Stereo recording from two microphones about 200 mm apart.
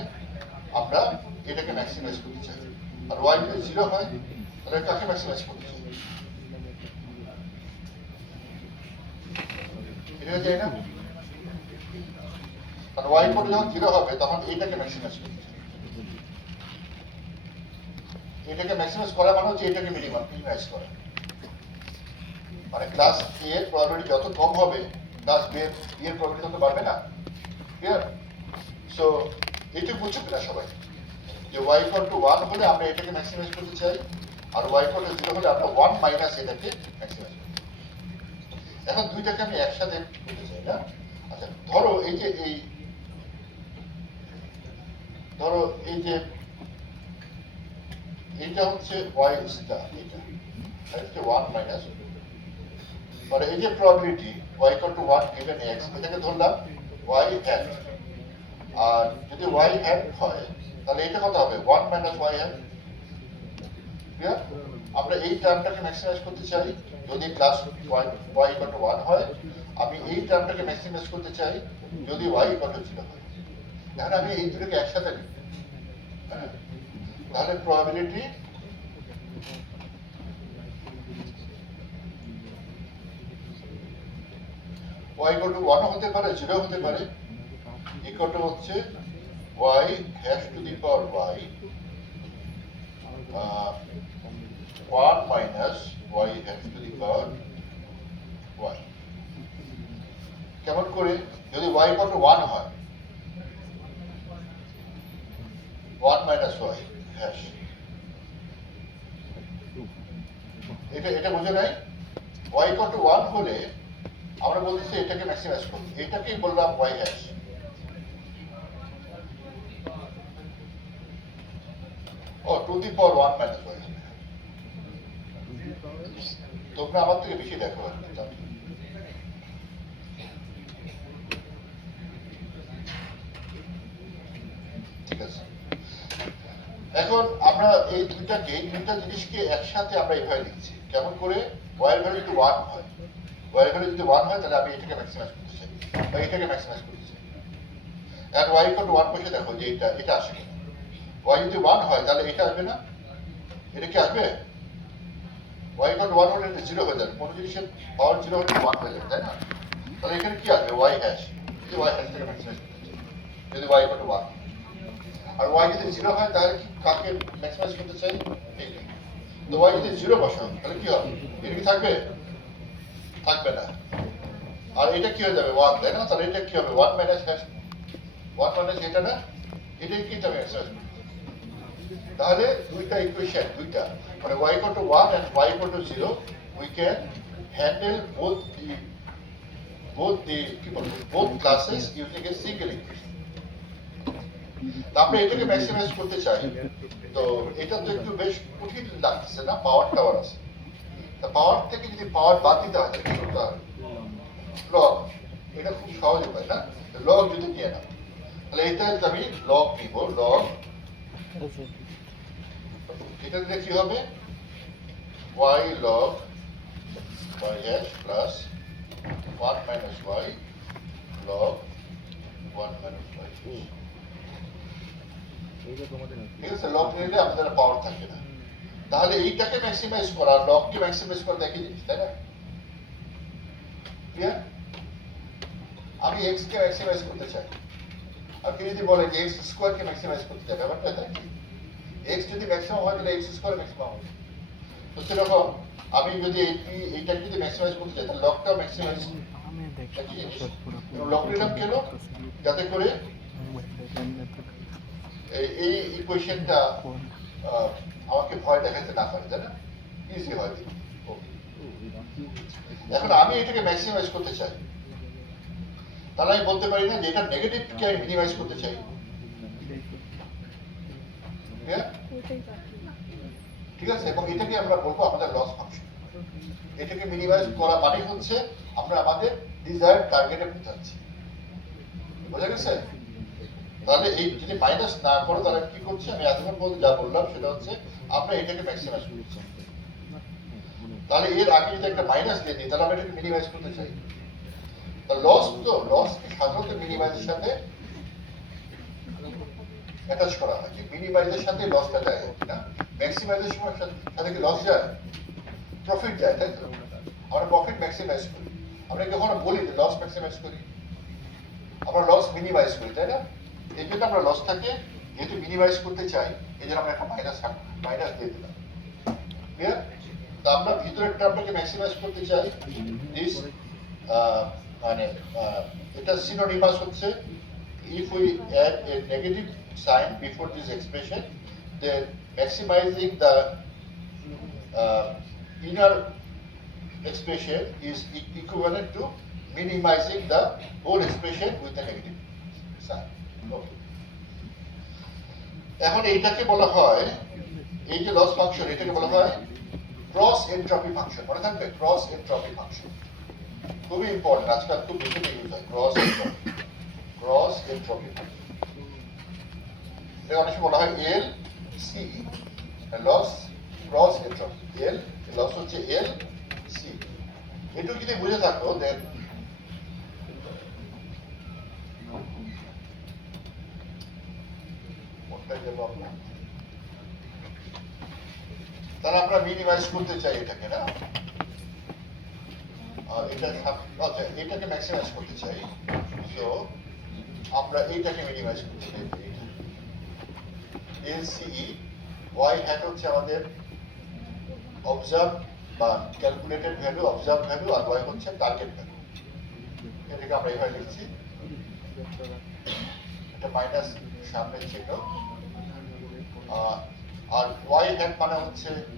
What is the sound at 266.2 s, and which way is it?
Speech, 35° left (ahead or behind).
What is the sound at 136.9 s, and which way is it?
A man's voice, 40° left (ahead or behind).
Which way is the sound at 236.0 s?
40° left (ahead or behind).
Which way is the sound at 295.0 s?
40° left (ahead or behind).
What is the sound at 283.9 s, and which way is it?
A man's voice, 40° left (ahead or behind).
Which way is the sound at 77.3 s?
40° left (ahead or behind).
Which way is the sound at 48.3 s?
40° left (ahead or behind).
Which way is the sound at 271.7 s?
35° left (ahead or behind).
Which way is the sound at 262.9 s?
35° left (ahead or behind).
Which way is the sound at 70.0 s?
40° left (ahead or behind).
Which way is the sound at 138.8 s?
40° left (ahead or behind).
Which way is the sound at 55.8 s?
40° left (ahead or behind).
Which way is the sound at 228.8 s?
35° left (ahead or behind).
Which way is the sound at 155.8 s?
40° left (ahead or behind).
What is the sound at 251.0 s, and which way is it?
Speech, 35° left (ahead or behind).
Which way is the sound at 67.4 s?
40° left (ahead or behind).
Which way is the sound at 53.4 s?
40° left (ahead or behind).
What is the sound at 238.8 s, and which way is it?
A man's voice, 35° left (ahead or behind).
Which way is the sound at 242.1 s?
40° left (ahead or behind).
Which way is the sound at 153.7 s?
40° left (ahead or behind).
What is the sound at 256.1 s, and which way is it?
Speech, 35° left (ahead or behind).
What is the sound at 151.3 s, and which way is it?
A man's voice, 40° left (ahead or behind).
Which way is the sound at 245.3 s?
35° left (ahead or behind).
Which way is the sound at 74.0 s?
40° left (ahead or behind).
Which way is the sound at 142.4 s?
40° left (ahead or behind).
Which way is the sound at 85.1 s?
40° left (ahead or behind).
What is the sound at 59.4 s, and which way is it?
A man's voice, 40° left (ahead or behind).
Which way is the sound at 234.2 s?
35° left (ahead or behind).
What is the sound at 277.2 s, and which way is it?
A man's voice, 40° left (ahead or behind).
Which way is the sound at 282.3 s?
40° left (ahead or behind).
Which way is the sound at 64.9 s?
40° left (ahead or behind).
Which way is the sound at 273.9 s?
35° left (ahead or behind).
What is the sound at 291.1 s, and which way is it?
A man's voice, 40° left (ahead or behind).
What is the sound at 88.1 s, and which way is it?
A man's voice, 35° left (ahead or behind).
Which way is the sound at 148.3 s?
40° left (ahead or behind).